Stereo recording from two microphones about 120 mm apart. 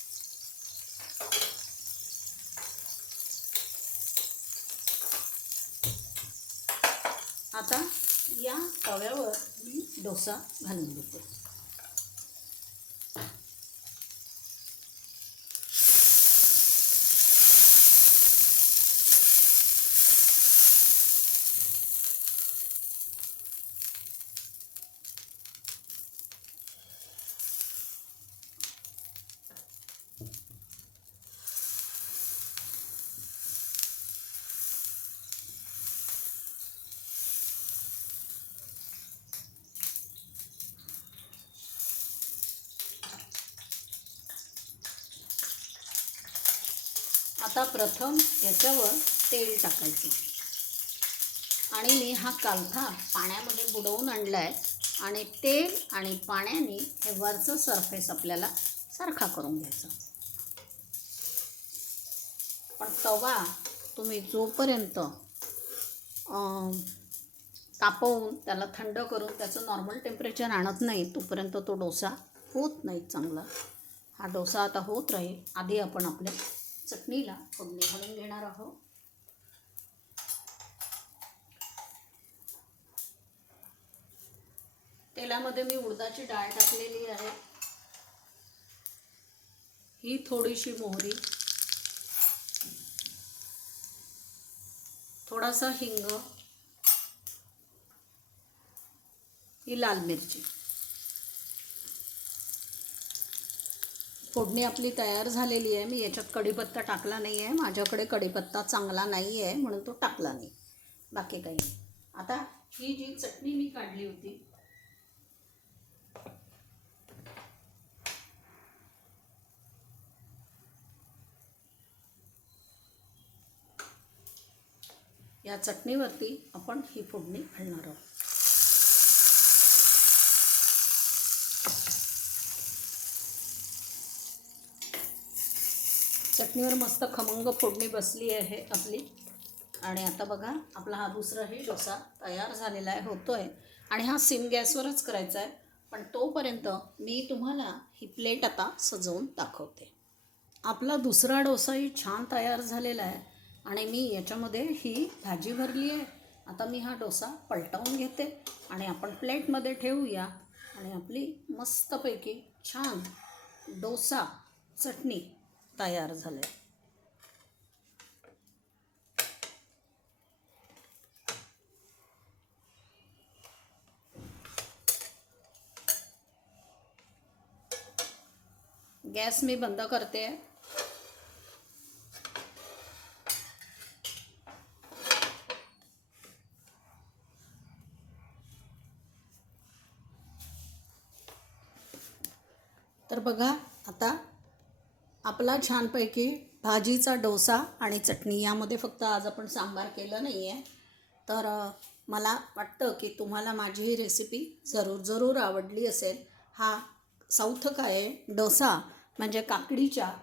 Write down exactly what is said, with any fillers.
आता या तव्यावर मी डोसा घालून देते. आता प्रथम याच्यावर तेल टाकायचं आणि मी हा कालथा पाण्यामध्ये बुडवून आणला आहे आणि तेल आणि पाण्याने हे वरचं सरफेस आपल्याला सारखा करून घ्यायचा. पण तवा तुम्ही जोपर्यंत तापवून त्याला थंड करून त्याचं नॉर्मल टेम्परेचर आणत नाही तोपर्यंत तो डोसा होत नाही चांगला. हा डोसा आता होत राहील. आधी आपण आपल्या चटणीला फोडणी घालून घेणार आहोत. तेलामध्ये मी उडदाची डाळ टाकलेली आहे. ही थोडीशी मोहरी, थोडासा हिंग, ही लाल मिरची. फोडणी आपली तयार झालेली आहे. मी याच्यात कढीपत्ता टाकला नाही आहे. माझ्याकडे कढीपत्ता चांगला नाही आहे म्हणून तो टाकला नाही, बाकी काही नाही. आता ही जी चटणी मी काढली होती या चटणीवरती आपण ही फोडणी घालणार आहोत. चटणीवर मस्त खमंग फोडणी बसली आहे आपली. आणि आता बघा आपला हा दुसराही डोसा तयार झालेला आहे, होतो आहे. आणि हा सिम गॅसवरच करायचा आहे. पण तोपर्यंत मी तुम्हाला ही प्लेट आता सजवून दाखवते. आपला दुसरा डोसाही छान तयार झालेला आहे आणि मी याच्यामध्ये ही भाजी भरली आहे. आता मी हा डोसा पलटवून घेते आणि आपण प्लेटमध्ये ठेवूया. आणि आपली मस्तपैकी छान डोसा चटणी तयार झाले. गॅस मी बंद करते. तर बघा आता आपला छानपैकी भाजीचा डोसा आणि चटणी. यामध्ये फक्त आज आपण सांबार केलं नाही आहे. तर मला वाटतं की तुम्हाला माझी ही रेसिपी जरूर जरूर आवडली असेल. हा साऊथ काय डोसा म्हणजे काकडीच्या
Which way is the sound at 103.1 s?
45° left (ahead or behind).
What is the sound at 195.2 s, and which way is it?
A woman's voice, 30° right (ahead or behind).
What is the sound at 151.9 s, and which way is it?
A woman's voice, 20° left (ahead or behind).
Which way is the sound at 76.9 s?
Centre (ahead or behind).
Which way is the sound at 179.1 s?
10° left (ahead or behind).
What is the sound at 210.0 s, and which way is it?
A woman's voice, 25° left (ahead or behind).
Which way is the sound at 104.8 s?
30° right (ahead or behind).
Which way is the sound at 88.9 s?
25° left (ahead or behind).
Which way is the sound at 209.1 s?
Centre (ahead or behind).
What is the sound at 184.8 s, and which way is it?
Dishes, 35° left (ahead or behind).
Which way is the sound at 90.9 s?
30° left (ahead or behind).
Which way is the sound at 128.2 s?
20° left (ahead or behind).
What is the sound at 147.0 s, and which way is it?
Speech, 55° right (ahead or behind).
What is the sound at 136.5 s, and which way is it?
Speech, 15° right (ahead or behind).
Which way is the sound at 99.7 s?
20° right (ahead or behind).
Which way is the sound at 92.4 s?
20° left (ahead or behind).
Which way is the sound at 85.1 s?
10° right (ahead or behind).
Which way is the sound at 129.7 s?
15° left (ahead or behind).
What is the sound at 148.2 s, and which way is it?
A woman's voice, 35° right (ahead or behind).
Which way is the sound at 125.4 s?
5° right (ahead or behind).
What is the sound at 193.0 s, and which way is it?
A woman's voice, 35° right (ahead or behind).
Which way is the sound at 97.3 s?
35° left (ahead or behind).